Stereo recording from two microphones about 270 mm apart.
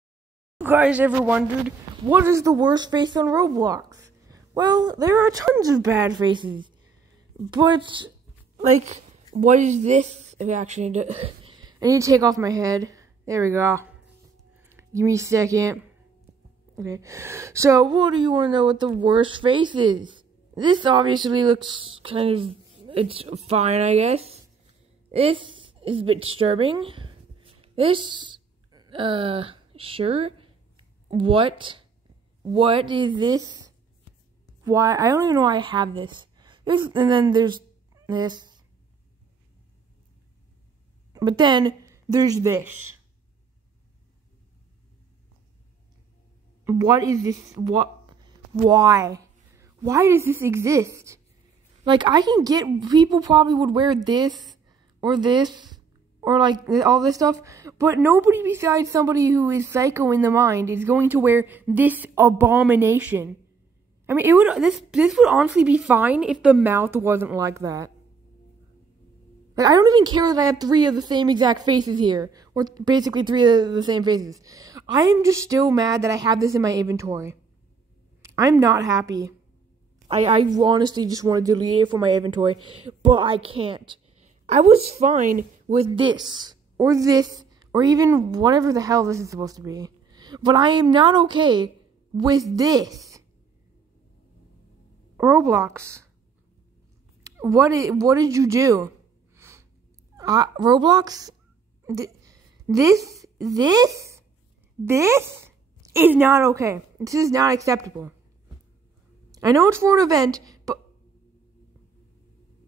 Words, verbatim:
Guys, ever wondered, what is the worst face on Roblox? Well, there are tons of bad faces. But, like, what is this? Actually, I need to take off my head. There we go. Give me a second. Okay. So, what do you want to know what the worst face is? This obviously looks kind of, it's fine, I guess. This is a bit disturbing. This, uh, sure. What? What is this? Why? I don't even know why I have this. This, and then there's this. But then there's this. What is this? What? Why? Why does this exist? Like, I can get, people probably would wear this, or this, or like, all this stuff, but nobody besides somebody who is psycho in the mind is going to wear this abomination. I mean, it would, this, this would honestly be fine if the mouth wasn't like that. Like, I don't even care that I have three of the same exact faces here, or basically three of the same faces. I am just still mad that I have this in my inventory. I'm not happy. I, I honestly just want to delete it from my inventory, but I can't. I was fine with this, or this, or even whatever the hell this is supposed to be. But I am not okay with this. Roblox. What did, what did you do? Uh, Roblox? Th this, this, this is not okay. This is not acceptable. I know it's for an event, but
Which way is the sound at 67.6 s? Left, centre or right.
Centre.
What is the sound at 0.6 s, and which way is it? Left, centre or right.
A woman's voice, centre.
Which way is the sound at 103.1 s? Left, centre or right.
Centre.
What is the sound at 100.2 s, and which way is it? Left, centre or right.
A woman's voice, centre.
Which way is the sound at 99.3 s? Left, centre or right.
Centre.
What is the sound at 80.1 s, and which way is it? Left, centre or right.
A woman's voice, right.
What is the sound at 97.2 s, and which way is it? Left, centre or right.
A woman's voice, centre.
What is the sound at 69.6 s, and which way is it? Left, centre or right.
A woman's voice, centre.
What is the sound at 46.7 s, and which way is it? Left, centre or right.
A woman's voice, centre.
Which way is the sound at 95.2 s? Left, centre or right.
Centre.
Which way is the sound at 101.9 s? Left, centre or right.
Centre.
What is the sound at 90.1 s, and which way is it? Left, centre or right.
A woman's voice, centre.